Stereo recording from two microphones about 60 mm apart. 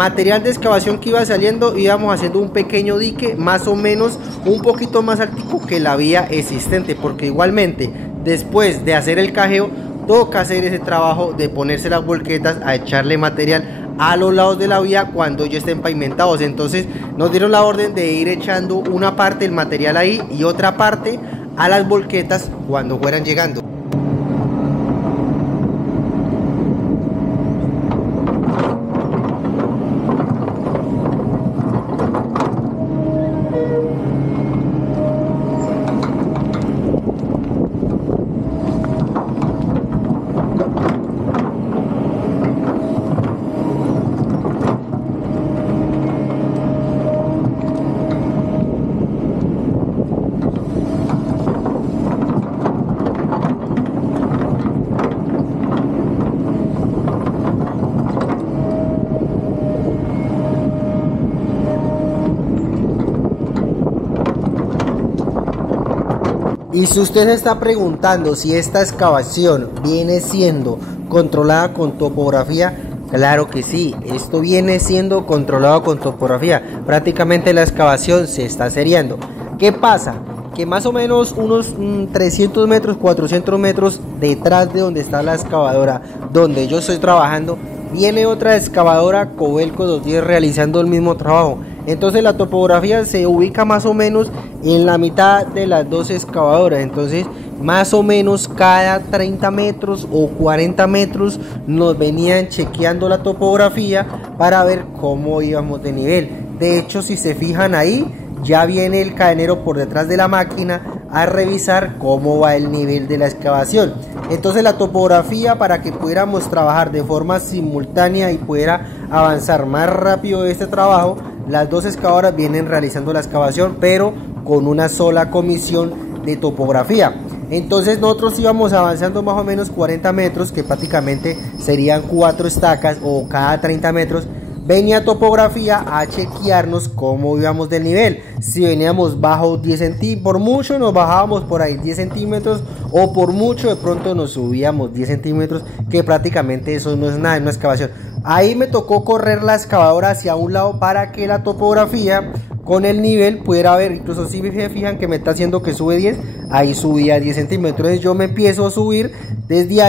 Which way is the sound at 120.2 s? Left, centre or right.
Left.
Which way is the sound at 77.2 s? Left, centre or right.
Left.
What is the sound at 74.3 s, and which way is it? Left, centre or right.
Speech, left.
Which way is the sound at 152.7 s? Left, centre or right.
Left.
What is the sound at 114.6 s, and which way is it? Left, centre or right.
A man's voice, left.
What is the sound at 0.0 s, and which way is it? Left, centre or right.
Speech, left.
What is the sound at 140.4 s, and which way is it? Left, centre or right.
Speech, left.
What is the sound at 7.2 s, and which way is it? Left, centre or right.
A man's voice, left.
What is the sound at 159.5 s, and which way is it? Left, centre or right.
Speech, left.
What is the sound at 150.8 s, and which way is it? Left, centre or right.
Speech, left.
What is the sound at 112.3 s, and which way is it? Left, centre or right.
Speech, left.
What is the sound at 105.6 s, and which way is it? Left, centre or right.
Speech, left.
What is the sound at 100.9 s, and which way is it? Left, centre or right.
Speech, left.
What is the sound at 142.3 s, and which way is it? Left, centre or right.
Speech, left.